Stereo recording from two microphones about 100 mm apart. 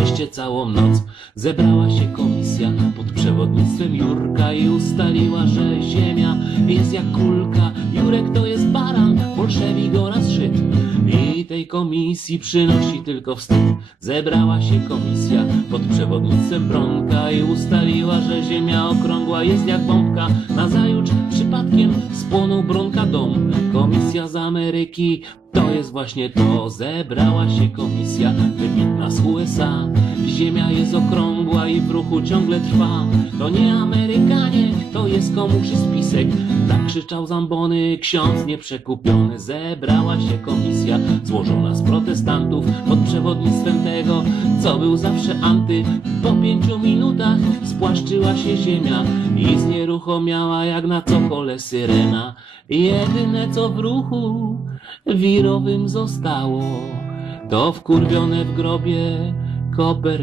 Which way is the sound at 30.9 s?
45° left (ahead or behind).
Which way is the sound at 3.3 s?
60° left (ahead or behind).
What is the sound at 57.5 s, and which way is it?
Music, 55° left (ahead or behind).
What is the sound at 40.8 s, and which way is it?
Music, 55° left (ahead or behind).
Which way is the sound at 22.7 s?
60° left (ahead or behind).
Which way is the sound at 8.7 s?
55° left (ahead or behind).